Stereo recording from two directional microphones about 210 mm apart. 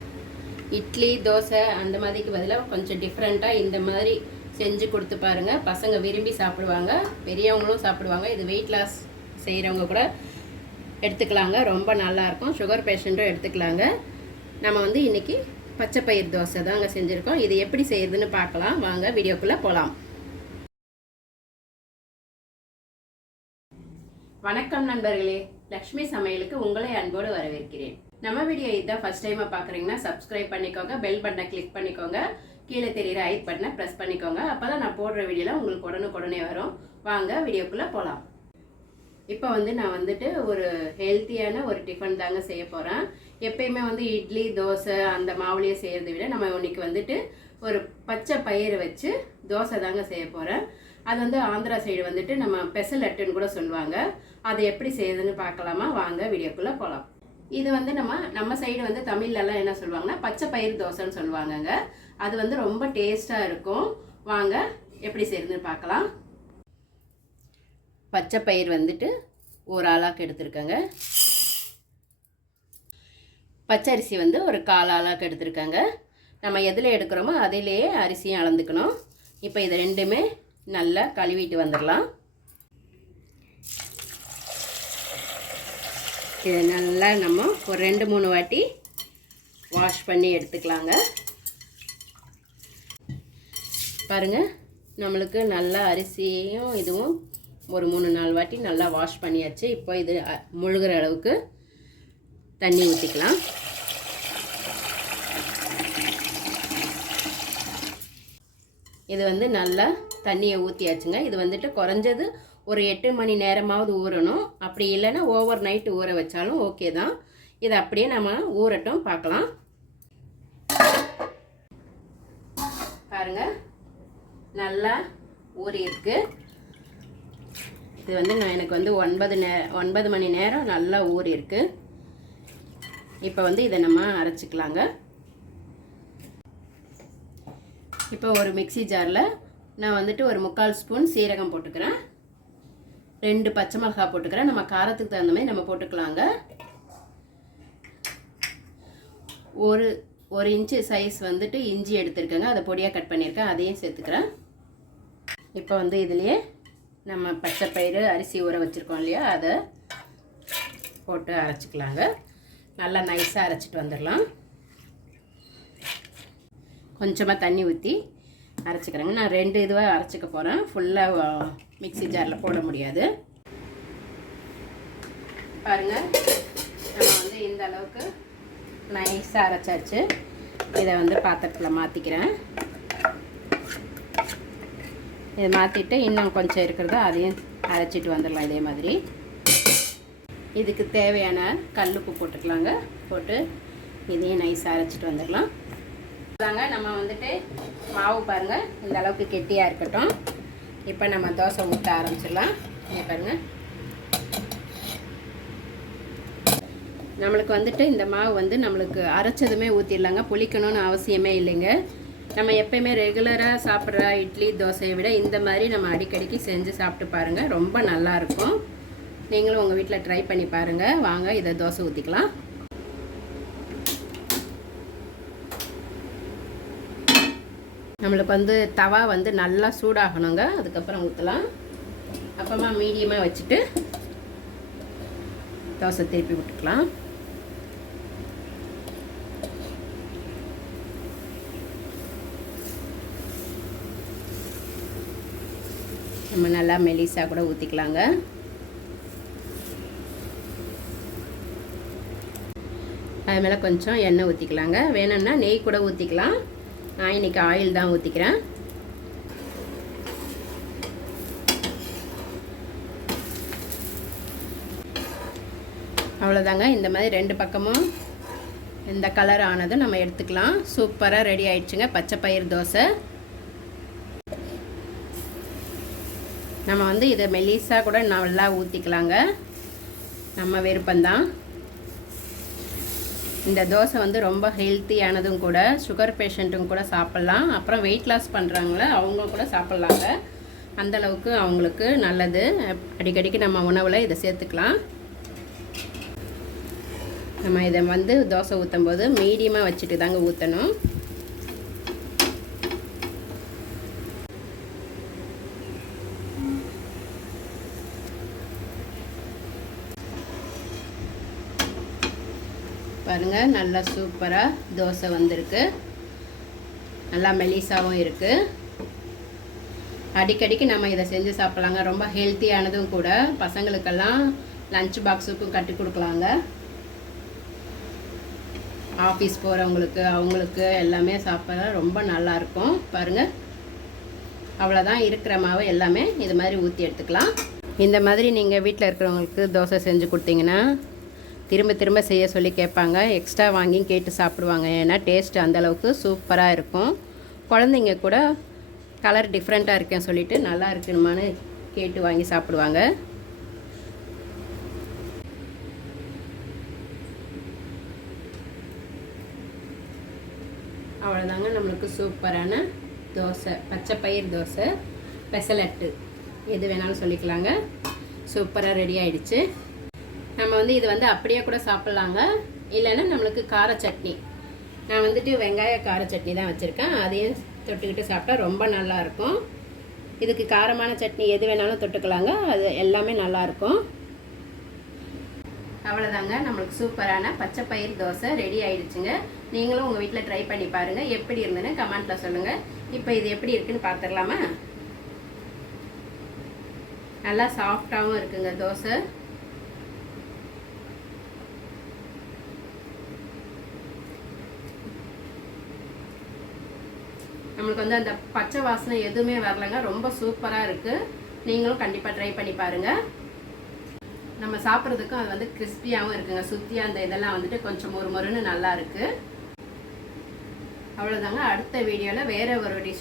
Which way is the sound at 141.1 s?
60° right (ahead or behind).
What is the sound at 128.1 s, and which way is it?
Cutlery, 55° right (ahead or behind).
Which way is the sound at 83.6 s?
10° right (ahead or behind).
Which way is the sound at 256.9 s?
60° left (ahead or behind).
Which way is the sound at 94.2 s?
50° right (ahead or behind).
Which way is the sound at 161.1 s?
60° right (ahead or behind).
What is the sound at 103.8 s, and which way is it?
Water, 10° right (ahead or behind).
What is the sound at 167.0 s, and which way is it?
Speech, 60° right (ahead or behind).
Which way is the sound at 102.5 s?
50° right (ahead or behind).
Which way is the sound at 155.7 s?
55° right (ahead or behind).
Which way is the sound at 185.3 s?
55° right (ahead or behind).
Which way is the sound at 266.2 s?
50° left (ahead or behind).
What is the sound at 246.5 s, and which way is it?
A woman's voice, 50° left (ahead or behind).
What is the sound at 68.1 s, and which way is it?
A woman's voice, 50° right (ahead or behind).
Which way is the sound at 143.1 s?
60° right (ahead or behind).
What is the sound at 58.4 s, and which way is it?
A woman's voice, 5° right (ahead or behind).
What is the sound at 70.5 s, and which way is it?
A woman's voice, 50° right (ahead or behind).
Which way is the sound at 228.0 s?
60° left (ahead or behind).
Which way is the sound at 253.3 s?
55° left (ahead or behind).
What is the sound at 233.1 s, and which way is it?
Speech, 55° left (ahead or behind).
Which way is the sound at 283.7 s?
55° left (ahead or behind).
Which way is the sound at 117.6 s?
50° right (ahead or behind).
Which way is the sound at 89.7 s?
55° right (ahead or behind).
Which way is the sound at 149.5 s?
60° right (ahead or behind).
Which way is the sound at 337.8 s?
55° left (ahead or behind).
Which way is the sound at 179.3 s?
40° right (ahead or behind).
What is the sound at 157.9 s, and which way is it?
A woman's voice, 50° right (ahead or behind).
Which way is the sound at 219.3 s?
50° right (ahead or behind).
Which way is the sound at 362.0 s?
55° right (ahead or behind).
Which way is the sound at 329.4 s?
45° left (ahead or behind).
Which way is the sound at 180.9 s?
55° right (ahead or behind).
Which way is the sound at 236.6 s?
55° left (ahead or behind).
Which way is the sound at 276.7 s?
60° left (ahead or behind).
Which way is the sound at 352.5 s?
45° left (ahead or behind).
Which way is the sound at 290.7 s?
55° left (ahead or behind).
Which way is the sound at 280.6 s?
55° left (ahead or behind).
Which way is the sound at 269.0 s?
50° left (ahead or behind).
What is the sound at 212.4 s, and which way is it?
A woman's voice, 60° right (ahead or behind).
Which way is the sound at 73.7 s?
50° right (ahead or behind).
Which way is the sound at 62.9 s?
5° right (ahead or behind).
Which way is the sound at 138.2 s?
60° right (ahead or behind).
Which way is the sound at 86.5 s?
45° right (ahead or behind).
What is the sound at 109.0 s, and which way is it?
Speech, 50° right (ahead or behind).